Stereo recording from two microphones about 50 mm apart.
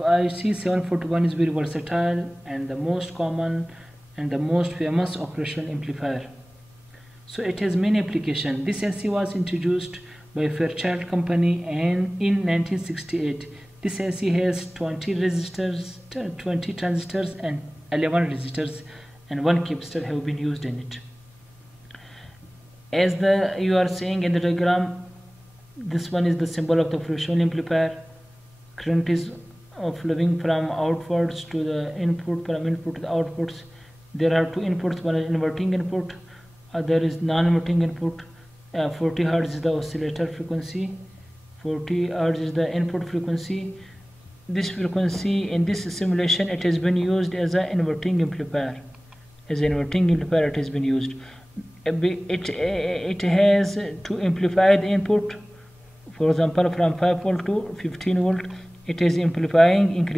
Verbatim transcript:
I see seven forty-one is very versatile and the most common and the most famous operational amplifier. So it has many applications. This I C was introduced by Fairchild company and in nineteen sixty-eight. This I C has twenty resistors, twenty transistors and eleven resistors, and one capacitor have been used in it. As the you are seeing in the diagram, this one is the symbol of the operational amplifier. Current is uh, flowing from outwards to the input, from input to the outputs. There are two inputs, one is inverting input, other is non-inverting input. uh, forty hertz is the oscillator frequency, forty hertz is the input frequency. This frequency in this simulation, it has been used as an inverting amplifier. As an inverting amplifier it has been used. It, it has to amplify the input. For example, from five volt to fifteen volt, it is amplifying, increasing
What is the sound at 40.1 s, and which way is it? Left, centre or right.
Speech, centre.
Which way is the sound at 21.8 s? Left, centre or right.
Centre.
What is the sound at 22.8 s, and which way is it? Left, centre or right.
Speech, centre.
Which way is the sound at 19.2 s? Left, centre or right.
Centre.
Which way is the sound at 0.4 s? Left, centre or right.
Right.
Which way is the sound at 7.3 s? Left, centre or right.
Centre.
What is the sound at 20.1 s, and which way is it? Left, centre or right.
Speech, centre.